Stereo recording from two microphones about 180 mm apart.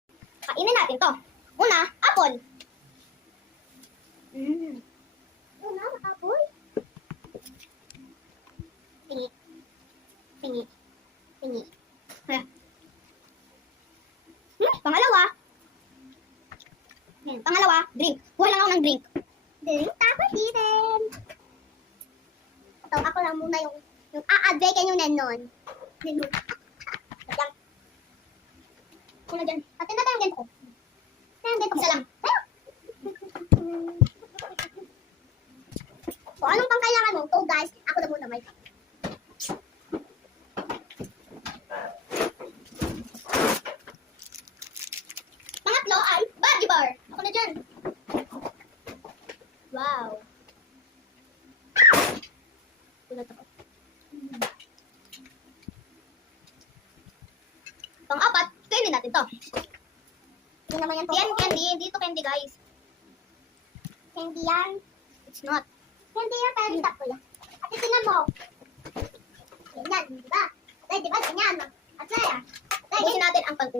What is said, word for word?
Kainin natin to. Una, apple. Mm. Una, apple. Tingi. Tingi. Tingi. Hmm, pangalawa. Hmm, pangalawa, drink. Kuha lang ako ng drink. Drink tapos eaten. Ito, ako lang muna yung yung a-advekan yung nanon. Nanon. Ayan. Kuna dyan. Atin na tayo ang ganito. Ayan, ganito. Isa lang. So, anong pang kailangan mo? Oh guys, ako na muna may. Pangatlo ay Body Bar. Ako na dyan. Wow. Tulad ako. Pang-apat, kainin natin to. Hindi naman yan. Yan candy. Dito candy guys. Candy yan. It's not. Candy yan, pero hindi ko yan. At tingnan mo. Ganyan, di ba? Diba? Ganyan. At kaya. Busin natin ang pag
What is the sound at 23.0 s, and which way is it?
A child's voice, centre (ahead or behind).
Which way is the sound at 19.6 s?
45° right (ahead or behind).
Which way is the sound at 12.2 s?
15° right (ahead or behind).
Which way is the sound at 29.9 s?
Centre (ahead or behind).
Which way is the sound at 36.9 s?
Centre (ahead or behind).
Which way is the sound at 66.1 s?
10° right (ahead or behind).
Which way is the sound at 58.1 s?
5° right (ahead or behind).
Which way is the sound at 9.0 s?
75° right (ahead or behind).